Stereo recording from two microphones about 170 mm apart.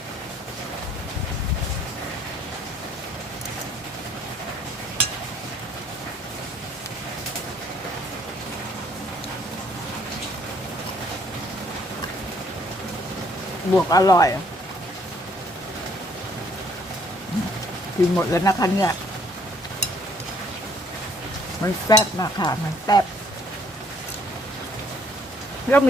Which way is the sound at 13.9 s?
20° left (ahead or behind).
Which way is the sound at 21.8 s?
20° left (ahead or behind).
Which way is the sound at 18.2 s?
20° left (ahead or behind).